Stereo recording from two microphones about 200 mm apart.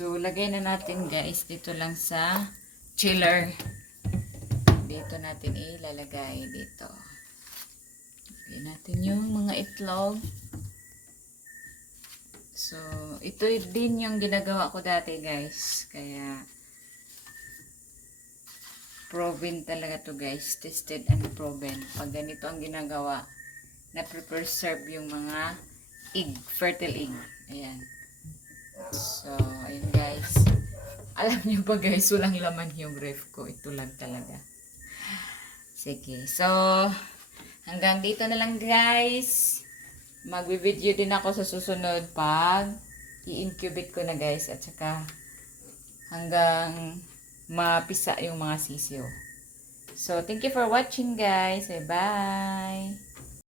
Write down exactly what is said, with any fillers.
So, lagay na natin guys dito lang sa chiller. Dito natin ilalagay dito. Lagay natin yung mga itlog. So, ito din yung ginagawa ko dati guys. Kaya, proven talaga to guys. Tested and proven. Pag ganito ang ginagawa, na-preserve yung mga egg, fertile egg. Ayan. So, ayun guys. Alam niyo ba guys, walang laman yung ref ko. Ito lang talaga. Sige. So, hanggang dito na lang guys. Magbi-video din ako sa susunod pag i-incubate ko na guys. At saka hanggang mapisa yung mga sisiyo. So, thank you for watching guys. Bye!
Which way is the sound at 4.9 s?
15° left (ahead or behind).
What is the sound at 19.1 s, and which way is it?
Speech, 10° left (ahead or behind).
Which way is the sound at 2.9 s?
45° left (ahead or behind).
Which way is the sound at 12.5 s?
15° left (ahead or behind).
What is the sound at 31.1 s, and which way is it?
Speech, 15° left (ahead or behind).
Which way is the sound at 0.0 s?
5° left (ahead or behind).